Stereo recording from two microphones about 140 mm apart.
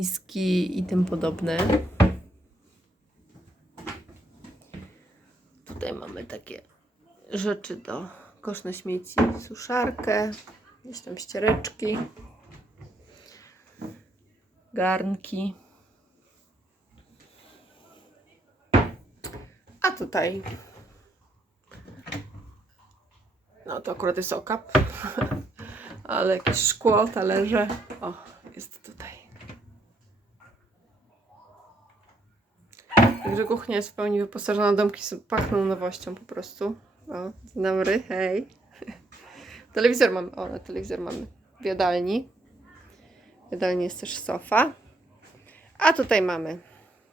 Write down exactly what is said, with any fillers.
miski i tym podobne. Tutaj mamy takie rzeczy do kosz na śmieci, suszarkę, gdzieś tam ściereczki, garnki. A tutaj no to akurat jest okap, ale jakieś szkło, talerze, o, jest tutaj. Także kuchnia jest w pełni wyposażona, domki pachną nowością po prostu. O, dzień dobry, hej. Telewizor mamy, o, telewizor mamy w jadalni. W jadalni jest też sofa. A tutaj mamy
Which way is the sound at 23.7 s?
20° right (ahead or behind).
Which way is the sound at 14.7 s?
10° left (ahead or behind).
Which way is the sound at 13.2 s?
25° left (ahead or behind).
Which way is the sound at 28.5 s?
15° right (ahead or behind).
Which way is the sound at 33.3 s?
15° right (ahead or behind).